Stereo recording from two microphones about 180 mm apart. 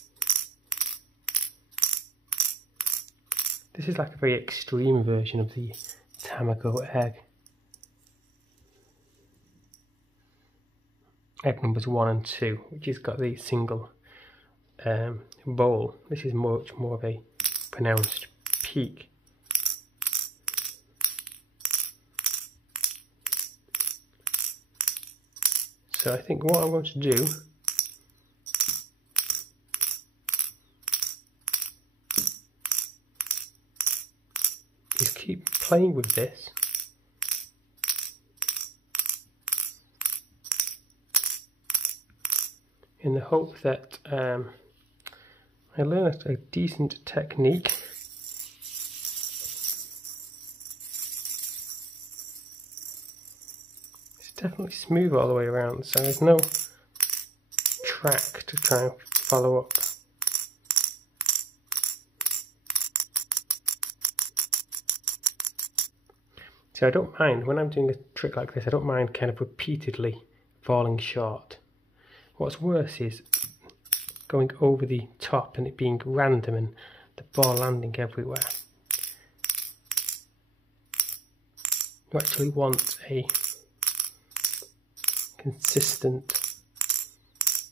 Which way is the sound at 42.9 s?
5° right (ahead or behind).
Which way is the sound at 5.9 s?
Centre (ahead or behind).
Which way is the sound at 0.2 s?
Centre (ahead or behind).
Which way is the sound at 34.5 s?
10° right (ahead or behind).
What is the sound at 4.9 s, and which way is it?
Speech, 35° right (ahead or behind).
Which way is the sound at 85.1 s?
5° right (ahead or behind).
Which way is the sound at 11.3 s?
10° right (ahead or behind).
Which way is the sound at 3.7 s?
15° right (ahead or behind).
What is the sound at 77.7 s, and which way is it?
Coin, 5° right (ahead or behind).